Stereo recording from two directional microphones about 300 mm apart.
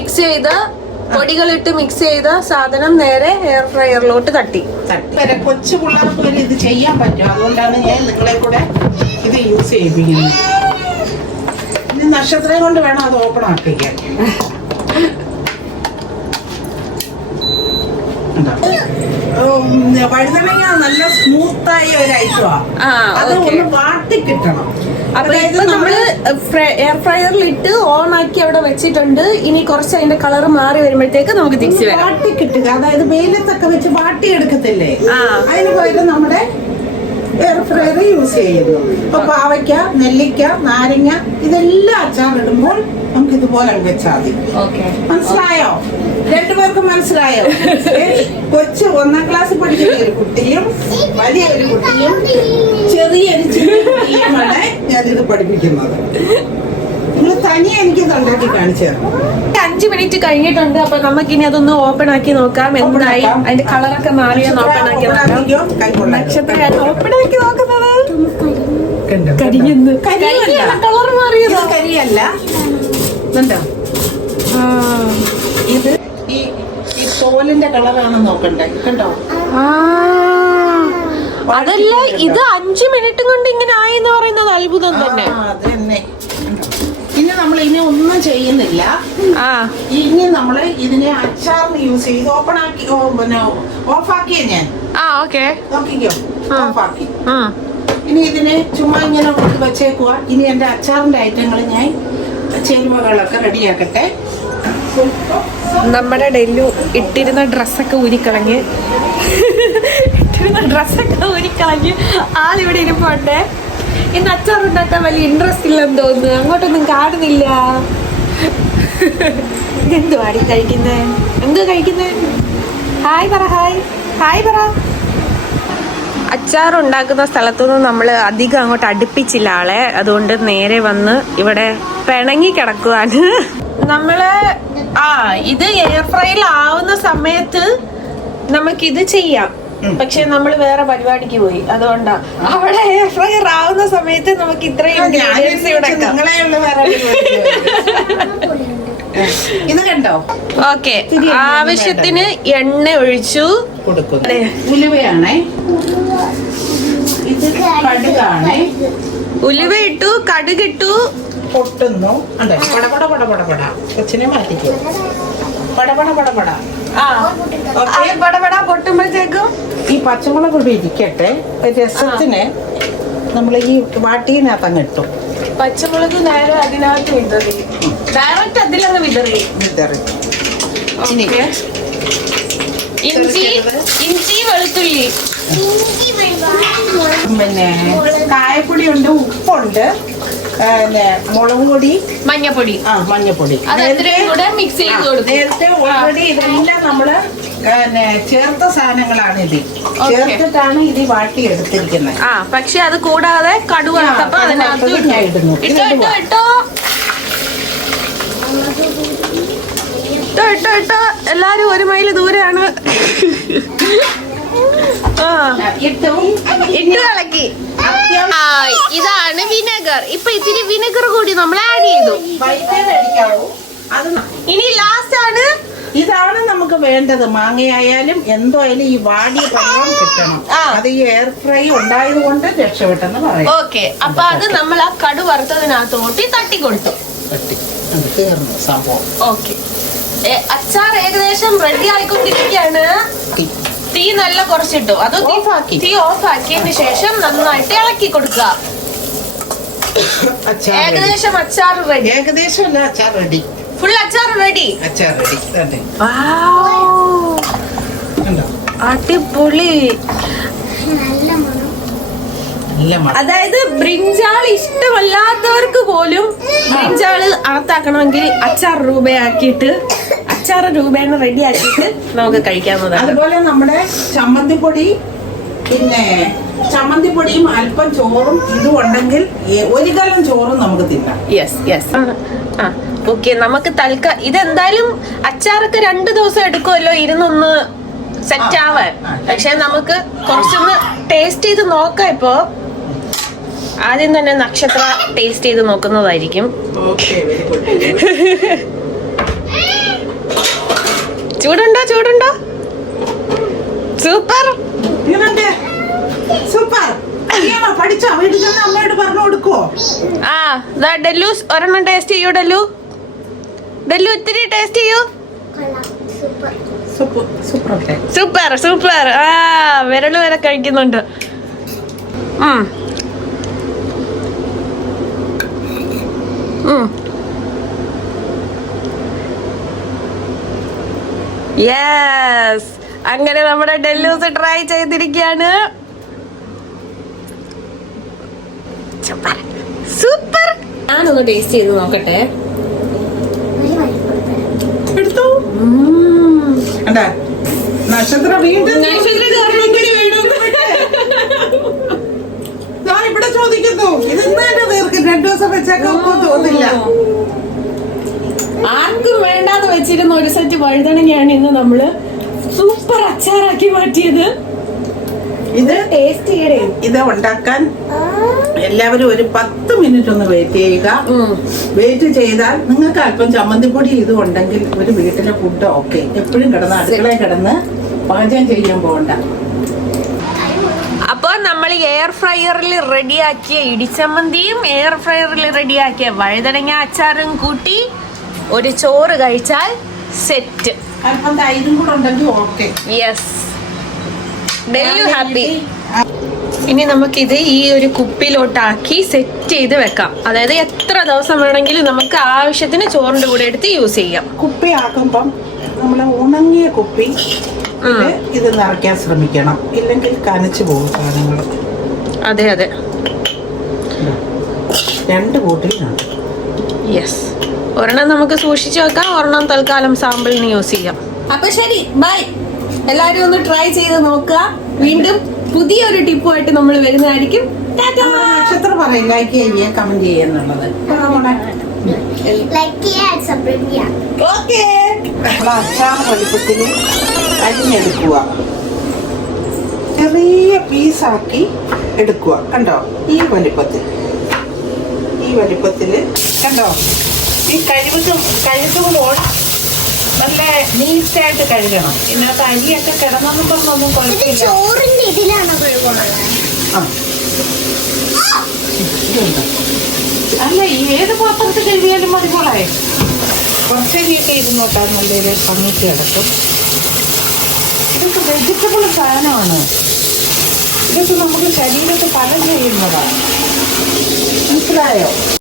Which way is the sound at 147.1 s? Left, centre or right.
Centre.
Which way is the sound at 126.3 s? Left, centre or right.
Centre.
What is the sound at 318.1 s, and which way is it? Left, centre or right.
A woman's voice, centre.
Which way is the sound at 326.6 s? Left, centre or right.
Centre.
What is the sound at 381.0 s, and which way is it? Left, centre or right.
A woman's voice, centre.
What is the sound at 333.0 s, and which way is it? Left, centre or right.
A woman's voice, centre.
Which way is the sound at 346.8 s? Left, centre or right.
Centre.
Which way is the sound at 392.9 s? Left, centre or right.
Centre.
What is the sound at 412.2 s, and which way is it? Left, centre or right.
A woman's voice, centre.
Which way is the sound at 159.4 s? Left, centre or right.
Centre.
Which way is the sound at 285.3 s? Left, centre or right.
Centre.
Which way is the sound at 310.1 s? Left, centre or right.
Centre.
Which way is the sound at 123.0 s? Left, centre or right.
Centre.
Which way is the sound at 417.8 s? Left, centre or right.
Centre.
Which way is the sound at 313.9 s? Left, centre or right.
Centre.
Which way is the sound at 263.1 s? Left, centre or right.
Centre.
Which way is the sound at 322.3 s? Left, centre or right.
Centre.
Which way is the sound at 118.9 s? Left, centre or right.
Centre.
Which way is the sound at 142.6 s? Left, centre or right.
Centre.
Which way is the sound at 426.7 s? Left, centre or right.
Centre.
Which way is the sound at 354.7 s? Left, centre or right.
Centre.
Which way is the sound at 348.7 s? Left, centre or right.
Centre.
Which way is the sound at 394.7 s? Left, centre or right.
Centre.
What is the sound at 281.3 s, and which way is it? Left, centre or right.
A woman's voice, centre.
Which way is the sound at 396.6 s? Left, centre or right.
Centre.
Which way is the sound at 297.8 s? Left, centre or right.
Centre.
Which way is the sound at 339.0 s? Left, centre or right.
Centre.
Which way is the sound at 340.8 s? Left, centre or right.
Centre.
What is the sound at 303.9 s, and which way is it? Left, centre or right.
A woman's voice, centre.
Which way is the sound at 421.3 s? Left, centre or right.
Centre.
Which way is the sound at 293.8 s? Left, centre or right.
Centre.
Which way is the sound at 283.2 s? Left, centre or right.
Centre.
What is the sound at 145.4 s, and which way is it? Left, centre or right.
A woman's voice, centre.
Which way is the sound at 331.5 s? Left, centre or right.
Centre.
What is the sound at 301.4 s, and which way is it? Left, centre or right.
A woman's voice, centre.